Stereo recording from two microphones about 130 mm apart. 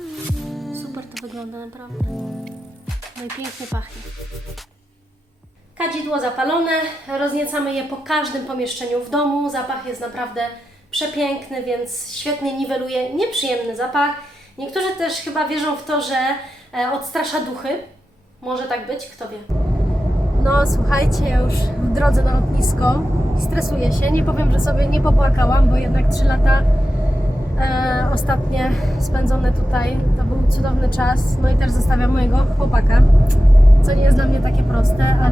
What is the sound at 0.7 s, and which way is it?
Music, 15° right (ahead or behind).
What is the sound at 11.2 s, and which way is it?
A woman's voice, centre (ahead or behind).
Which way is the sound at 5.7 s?
5° right (ahead or behind).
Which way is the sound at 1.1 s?
Centre (ahead or behind).